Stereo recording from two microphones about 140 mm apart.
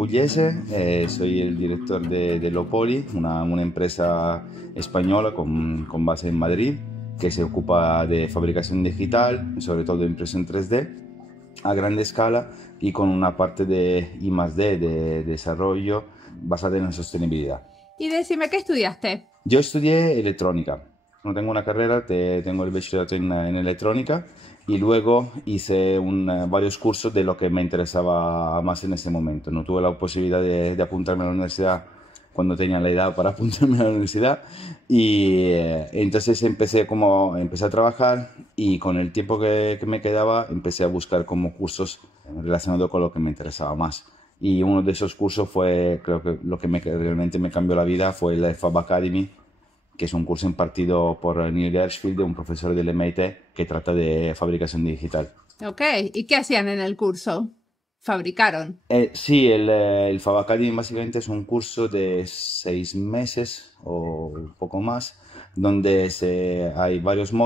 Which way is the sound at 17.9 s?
Centre (ahead or behind).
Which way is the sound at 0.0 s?
45° left (ahead or behind).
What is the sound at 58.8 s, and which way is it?
Speech, 45° left (ahead or behind).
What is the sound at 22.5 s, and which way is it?
Speech, 45° left (ahead or behind).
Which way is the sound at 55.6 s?
Centre (ahead or behind).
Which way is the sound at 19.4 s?
40° left (ahead or behind).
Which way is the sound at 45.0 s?
40° left (ahead or behind).